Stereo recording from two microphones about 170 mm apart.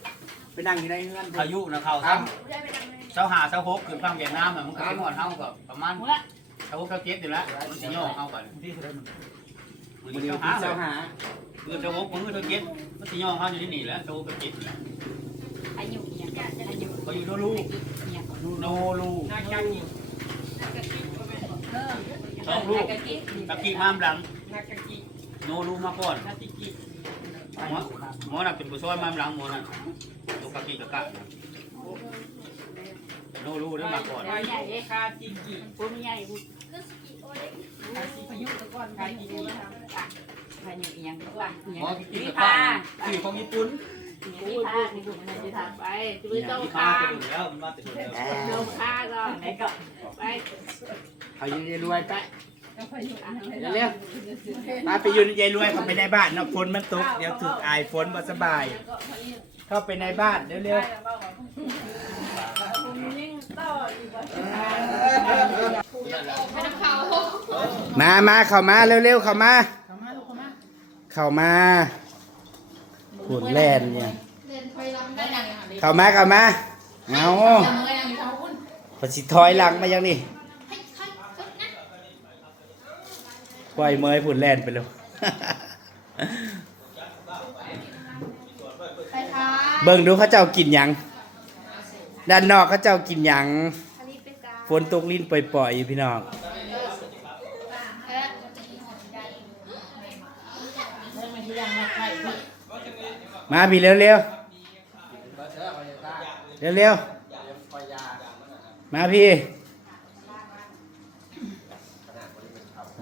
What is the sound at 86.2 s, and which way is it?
Speech, 15° right (ahead or behind).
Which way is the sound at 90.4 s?
15° right (ahead or behind).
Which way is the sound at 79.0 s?
15° right (ahead or behind).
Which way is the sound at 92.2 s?
10° right (ahead or behind).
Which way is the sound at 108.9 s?
10° right (ahead or behind).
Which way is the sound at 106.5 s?
20° right (ahead or behind).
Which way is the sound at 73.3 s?
20° right (ahead or behind).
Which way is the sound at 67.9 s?
20° right (ahead or behind).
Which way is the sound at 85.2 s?
15° right (ahead or behind).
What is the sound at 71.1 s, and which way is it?
A man's voice, 20° right (ahead or behind).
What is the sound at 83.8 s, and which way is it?
Speech, 15° right (ahead or behind).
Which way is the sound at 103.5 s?
10° right (ahead or behind).